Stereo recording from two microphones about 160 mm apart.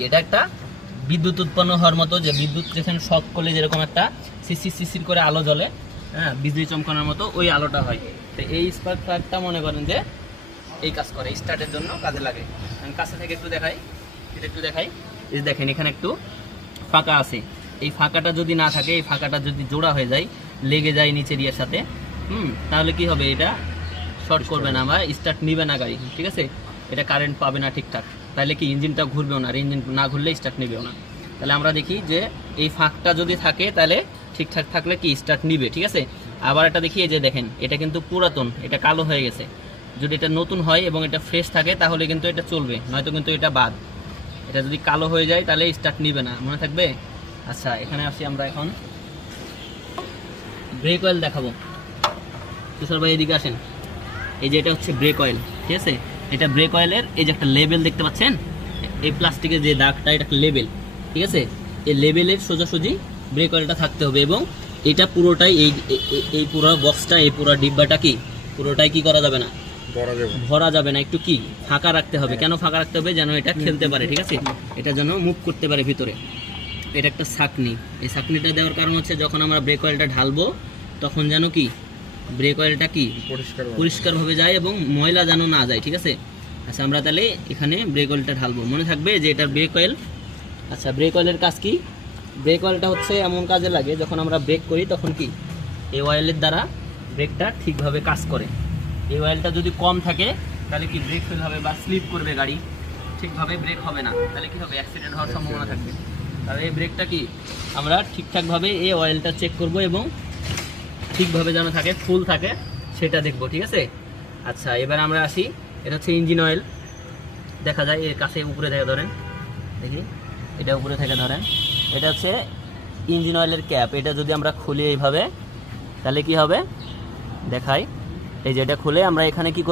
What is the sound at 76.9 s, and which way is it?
A man's voice, 65° right (ahead or behind).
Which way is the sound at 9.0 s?
10° right (ahead or behind).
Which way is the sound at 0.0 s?
30° right (ahead or behind).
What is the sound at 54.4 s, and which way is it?
Speech, 50° right (ahead or behind).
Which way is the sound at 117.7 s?
25° right (ahead or behind).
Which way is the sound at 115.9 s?
25° right (ahead or behind).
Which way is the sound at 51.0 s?
5° right (ahead or behind).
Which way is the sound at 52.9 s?
20° right (ahead or behind).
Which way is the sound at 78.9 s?
70° right (ahead or behind).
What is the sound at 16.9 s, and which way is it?
Speech, 30° right (ahead or behind).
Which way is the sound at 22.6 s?
40° right (ahead or behind).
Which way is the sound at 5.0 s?
30° right (ahead or behind).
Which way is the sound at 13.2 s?
Centre (ahead or behind).